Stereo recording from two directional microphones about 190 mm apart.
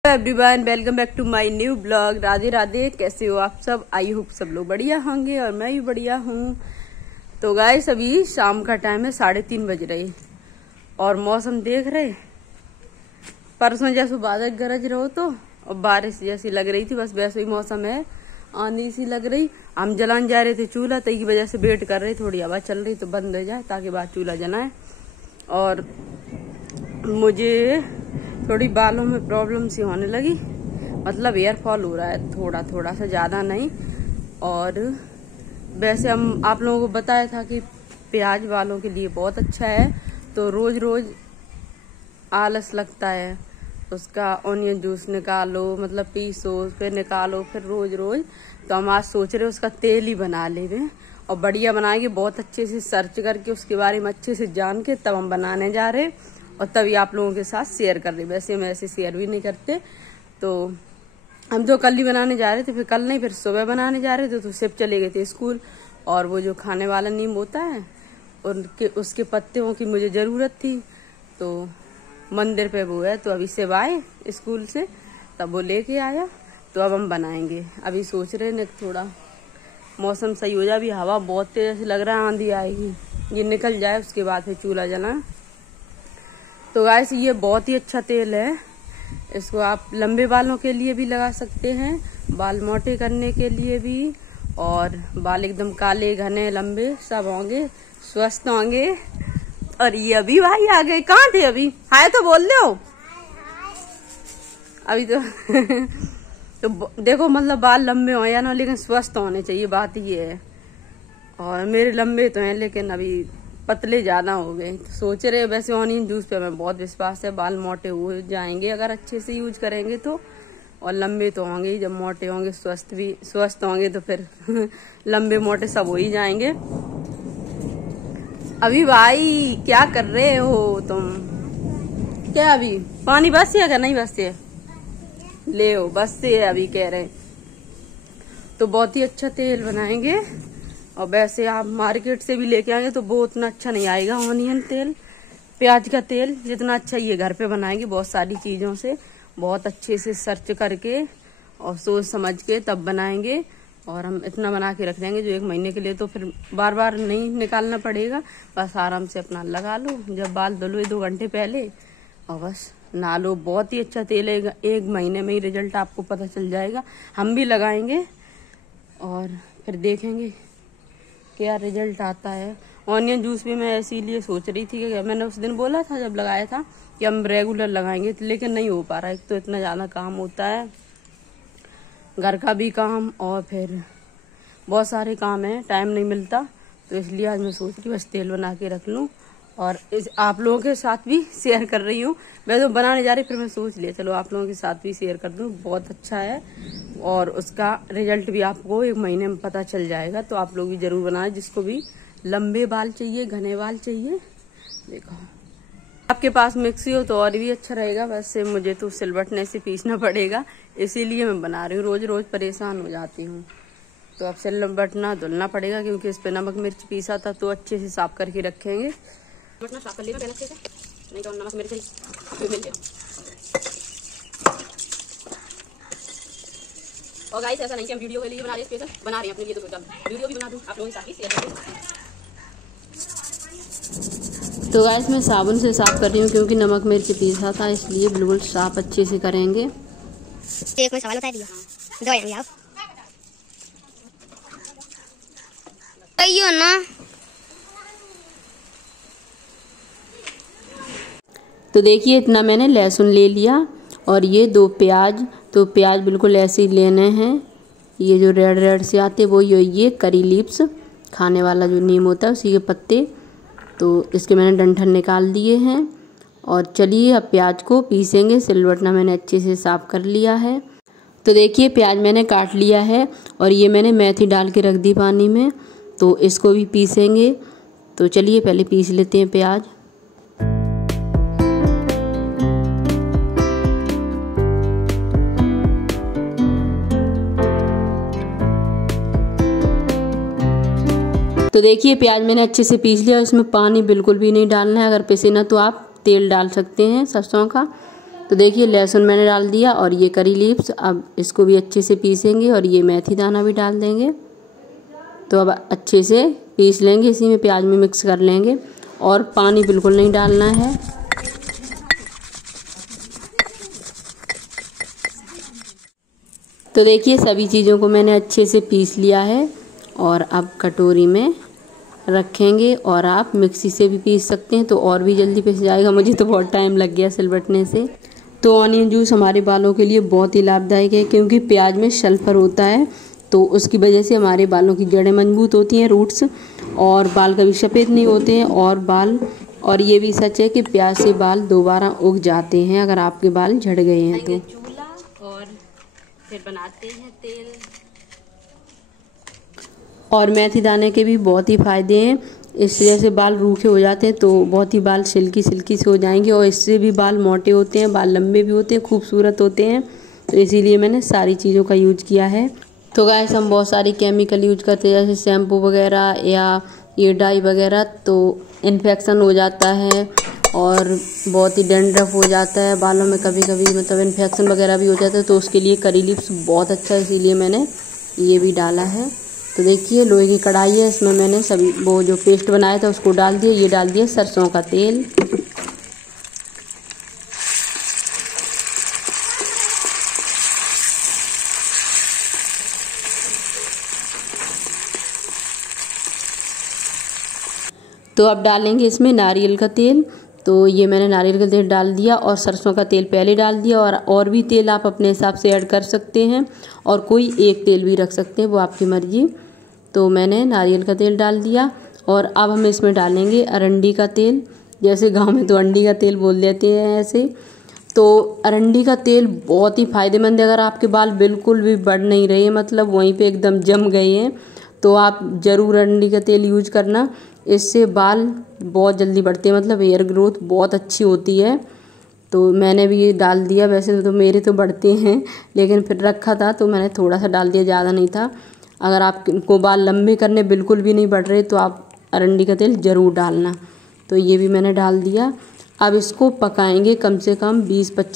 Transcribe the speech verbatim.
Everyone, welcome back to my new blog. Radhe Radhe. कैसे हो आप सब? आई होप सब लोग बढ़िया होंगे और मैं भी बढ़िया हूँ। तो गाइस अभी शाम का टाइम है, साढ़े तीन बज रहे और मौसम देख रहे, परसों जैसे बादल गरज रहो तो और बारिश जैसी लग रही थी, बस वैसे ही मौसम है, आंधी सी लग रही। हम जलाने जा रहे थे चूल्हा, तई की वजह से वेट कर रहे, थोड़ी हवा चल रही तो बंद हो जाए ताकि बाद चूल्हा जलाए। और मुझे थोड़ी बालों में प्रॉब्लम सी होने लगी, मतलब हेयर फॉल हो रहा है थोड़ा थोड़ा सा, ज्यादा नहीं। और वैसे हम आप लोगों को बताया था कि प्याज बालों के लिए बहुत अच्छा है, तो रोज रोज आलस लगता है उसका। ऑनियन जूस निकालो, मतलब पीसो फिर निकालो फिर रोज रोज, तो हम आज सोच रहे उसका तेल ही बना ले और बढ़िया बनाएंगे, बहुत अच्छे से सर्च करके उसके बारे में अच्छे से जान के तब हम बनाने जा रहे और तभी आप लोगों के साथ शेयर कर रहे। वैसे हम ऐसे शेयर भी नहीं करते, तो हम तो कल ही बनाने जा रहे थे, फिर कल नहीं फिर सुबह बनाने जा रहे थे, तो सिर्फ चले गए थे स्कूल। और वो जो खाने वाला नीम होता है उनके उसके पत्तों की मुझे जरूरत थी, तो मंदिर पे वो है, तो अभी से आए स्कूल से तब वो लेके आया, तो अब हम बनाएंगे। अभी सोच रहे हैं थोड़ा मौसम सही हो जाए, अभी हवा बहुत तेज से लग रहा है, आंधी आएगी, ये निकल जाए उसके बाद फिर चूल्हा जलाएं। तो गाइस ये बहुत ही अच्छा तेल है, इसको आप लंबे बालों के लिए भी लगा सकते हैं, बाल मोटे करने के लिए भी, और बाल एकदम काले घने लंबे सब होंगे, स्वस्थ होंगे। और ये अभी भाई आ गए, कहाँ थे अभी? हाय तो बोल दो अभी तो तो देखो, मतलब बाल लंबे हो या ना, लेकिन स्वस्थ होने चाहिए, बात ये है। और मेरे लंबे तो हैं लेकिन अभी पतले ज्यादा हो गए, तो सोच रहे। वैसे ऑनियन जूस पे हमें बहुत विश्वास है, बाल मोटे हो जाएंगे अगर अच्छे से यूज करेंगे तो, और लंबे तो होंगे, जब मोटे होंगे स्वस्थ भी स्वस्थ होंगे तो फिर लंबे मोटे सब हो ही जाएंगे। अभी भाई क्या कर रहे हो तुम? क्या अभी पानी बस है क्या? नहीं बस है, ले हो बस से है अभी कह रहे। तो बहुत ही अच्छा तेल बनाएंगे, और वैसे आप मार्केट से भी लेके आएंगे तो वो उतना अच्छा नहीं आएगा ऑनियन तेल, प्याज का तेल जितना अच्छा ये घर पे बनाएंगे बहुत सारी चीजों से, बहुत अच्छे से सर्च करके और सोच समझ के तब बनाएंगे। और हम इतना बना के रख देंगे जो एक महीने के लिए, तो फिर बार बार नहीं निकालना पड़ेगा, बस आराम से अपना लगा लो जब बाल धुलो दो घंटे पहले और बस नहा लो। बहुत ही अच्छा तेल है, एक महीने में ही रिजल्ट आपको पता चल जाएगा। हम भी लगाएंगे और फिर देखेंगे क्या रिजल्ट आता है। ऑनियन जूस भी मैं इसीलिए सोच रही थी कि मैंने उस दिन बोला था जब लगाया था कि हम रेगुलर लगाएंगे, लेकिन नहीं हो पा रहा है। एक तो इतना ज्यादा काम होता है, घर का भी काम और फिर बहुत सारे काम है, टाइम नहीं मिलता, तो इसलिए आज मैं सोच रही बस तेल बना के रख लूं और इस आप लोगों के साथ भी शेयर कर रही हूँ। मैं तो बनाने जा रही, फिर मैं सोच लिया चलो आप लोगों के साथ भी शेयर कर दूं। बहुत अच्छा है और उसका रिजल्ट भी आपको एक महीने में पता चल जाएगा, तो आप लोग भी जरूर बनाएं। जिसको भी लंबे बाल चाहिए, घने बाल चाहिए, देखो आपके पास मिक्सी हो तो और भी अच्छा रहेगा। वैसे मुझे तो सिलबट्टे से पीसना पड़ेगा, इसीलिए मैं बना रही हूँ, रोज रोज परेशान हो जाती हूँ। तो अब सिलबट्टा धुलना पड़ेगा क्योंकि इस पे नमक मिर्च पीसा था, तो अच्छे से साफ करके रखेंगे। साफ कर लेगा पहले अच्छे से, नहीं तो नमक मिर्च मिल गया। और गाइस ऐसा नहीं कि हम वीडियो के लिए बना रहे, स्पेशल बना रहे हैं अपने लिए, तो वीडियो भी बना दूं आप लोगों के साथ भी शेयर करें। तो गाइस मैं साबुन से साफ कर रही हूँ क्योंकि नमक मिर्च पीसा था, इसलिए बिल्कुल साफ अच्छे से करेंगे। एक में सवाल होता है, दो कहियो ना तो देखिए इतना मैंने लहसुन ले लिया और ये दो प्याज। तो प्याज बिल्कुल ऐसे ही लेने हैं, ये जो रेड रेड से आते वो ये ये करी लीव्स खाने वाला जो नीम होता है उसी के पत्ते। तो इसके मैंने डंठल निकाल दिए हैं और चलिए अब प्याज को पीसेंगे। सिलबट्टा मैंने अच्छे से साफ़ कर लिया है। तो देखिए प्याज मैंने काट लिया है और ये मैंने मेथी डाल के रख दी पानी में, तो इसको भी पीसेंगे। तो चलिए पहले पीस लेते हैं प्याज। तो देखिए प्याज मैंने अच्छे से पीस लिया, इसमें पानी बिल्कुल भी नहीं डालना है। अगर पिसे ना तो आप तेल डाल सकते हैं सरसों का। तो देखिए लहसुन मैंने डाल दिया और ये करी लीव्स, अब इसको भी अच्छे से पीसेंगे और ये मेथी दाना भी डाल देंगे। तो अब अच्छे से पीस लेंगे, इसी में प्याज में मिक्स कर लेंगे और पानी बिल्कुल नहीं डालना है। तो देखिए सभी चीज़ों को मैंने अच्छे से पीस लिया है और अब कटोरी में रखेंगे और आप मिक्सी से भी पीस सकते हैं तो और भी जल्दी पिस जाएगा। मुझे तो बहुत टाइम लग गया सिलबट्टने से। तो ऑनियन जूस हमारे बालों के लिए बहुत ही लाभदायक है क्योंकि प्याज में सल्फर होता है, तो उसकी वजह से हमारे बालों की जड़ें मजबूत होती हैं, रूट्स, और बाल कभी सफ़ेद नहीं होते हैं और बाल और ये भी सच है कि प्याज से बाल दोबारा उग जाते हैं अगर आपके बाल झड़ गए हैं तो। चूल्हा और फिर बनाते हैं तेल। और मेथी दाने के भी बहुत ही फ़ायदे हैं, इससे जैसे बाल रूखे हो जाते हैं तो बहुत ही बाल सिल्की सिल्की से हो जाएंगे और इससे भी बाल मोटे होते हैं, बाल लंबे भी होते हैं, खूबसूरत होते हैं। तो इसीलिए मैंने सारी चीज़ों का यूज किया है। तो गाइस हम बहुत सारी केमिकल यूज करते हैं जैसे शैम्पू वगैरह या ये डाई वगैरह, तो इन्फेक्शन हो जाता है और बहुत ही डैंड्रफ हो जाता है बालों में, कभी कभी मतलब इन्फेक्शन वगैरह भी हो जाता है। तो उसके लिए करी लीव्स बहुत अच्छा है, इसीलिए मैंने ये भी डाला है। तो देखिए लोहे की कढ़ाई है, इसमें मैंने सभी वो जो पेस्ट बनाया था उसको डाल दिया। ये डाल दिया सरसों का तेल। तो अब डालेंगे इसमें नारियल का तेल। तो ये मैंने नारियल का तेल डाल दिया और सरसों का तेल पहले डाल दिया और और भी तेल आप अपने हिसाब से ऐड कर सकते हैं और कोई एक तेल भी रख सकते हैं, वो आपकी मर्जी। तो मैंने नारियल का तेल डाल दिया और अब हम इसमें डालेंगे अरंडी का तेल। जैसे गांव में तो अंडी का तेल बोल देते हैं ऐसे। तो अरंडी का तेल बहुत ही फ़ायदेमंद है। अगर आपके बाल बिल्कुल भी बढ़ नहीं रहे हैं, मतलब वहीं पे एकदम जम गए हैं, तो आप ज़रूर अरंडी का तेल यूज करना। इससे बाल बहुत जल्दी बढ़ते हैं, मतलब हेयर ग्रोथ बहुत अच्छी होती है। तो मैंने भी ये डाल दिया। वैसे तो मेरे तो बढ़ते हैं लेकिन फिर रखा था तो मैंने थोड़ा सा डाल दिया, ज़्यादा नहीं था। अगर आपको बाल लंबे करने बिल्कुल भी नहीं बढ़ रहे तो आप अरंडी का तेल ज़रूर डालना। तो ये भी मैंने डाल दिया। अब इसको पकाएंगे कम से कम बीस पच्चीस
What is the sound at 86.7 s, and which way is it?
Speech, 15° right (ahead or behind).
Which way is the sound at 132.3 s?
20° right (ahead or behind).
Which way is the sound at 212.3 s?
15° right (ahead or behind).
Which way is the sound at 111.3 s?
15° right (ahead or behind).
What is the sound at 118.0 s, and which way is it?
Speech, 15° right (ahead or behind).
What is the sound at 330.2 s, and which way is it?
A woman's voice, 35° left (ahead or behind).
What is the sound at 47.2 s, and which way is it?
A woman's voice, 15° right (ahead or behind).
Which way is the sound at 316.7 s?
30° left (ahead or behind).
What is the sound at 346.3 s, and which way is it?
Speech, 10° right (ahead or behind).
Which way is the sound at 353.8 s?
35° left (ahead or behind).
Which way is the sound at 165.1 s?
15° right (ahead or behind).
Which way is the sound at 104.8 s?
15° right (ahead or behind).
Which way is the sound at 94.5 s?
15° right (ahead or behind).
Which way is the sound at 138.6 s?
15° right (ahead or behind).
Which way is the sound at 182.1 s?
15° right (ahead or behind).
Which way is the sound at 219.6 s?
Centre (ahead or behind).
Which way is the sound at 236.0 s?
25° left (ahead or behind).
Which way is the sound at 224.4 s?
Centre (ahead or behind).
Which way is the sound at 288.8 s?
Centre (ahead or behind).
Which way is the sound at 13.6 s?
15° right (ahead or behind).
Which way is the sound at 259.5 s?
25° left (ahead or behind).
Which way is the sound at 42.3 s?
15° right (ahead or behind).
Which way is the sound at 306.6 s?
25° left (ahead or behind).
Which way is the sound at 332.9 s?
20° left (ahead or behind).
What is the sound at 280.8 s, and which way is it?
Music, centre (ahead or behind).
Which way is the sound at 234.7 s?
25° left (ahead or behind).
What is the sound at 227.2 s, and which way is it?
Speech, centre (ahead or behind).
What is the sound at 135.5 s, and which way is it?
Speech, 15° right (ahead or behind).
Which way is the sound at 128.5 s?
15° right (ahead or behind).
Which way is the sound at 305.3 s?
25° left (ahead or behind).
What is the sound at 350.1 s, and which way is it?
A woman's voice, 35° left (ahead or behind).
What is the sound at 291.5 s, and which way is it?
Speech, 30° left (ahead or behind).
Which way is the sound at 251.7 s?
30° left (ahead or behind).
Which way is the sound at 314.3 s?
5° right (ahead or behind).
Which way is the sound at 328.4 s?
35° left (ahead or behind).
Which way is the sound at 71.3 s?
20° right (ahead or behind).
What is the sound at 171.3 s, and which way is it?
A woman's voice, 25° right (ahead or behind).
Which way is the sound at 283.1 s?
Centre (ahead or behind).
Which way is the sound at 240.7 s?
Centre (ahead or behind).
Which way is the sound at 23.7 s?
15° right (ahead or behind).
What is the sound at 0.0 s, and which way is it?
Speech, 15° right (ahead or behind).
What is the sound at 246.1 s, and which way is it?
Speech, centre (ahead or behind).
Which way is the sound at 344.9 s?
10° right (ahead or behind).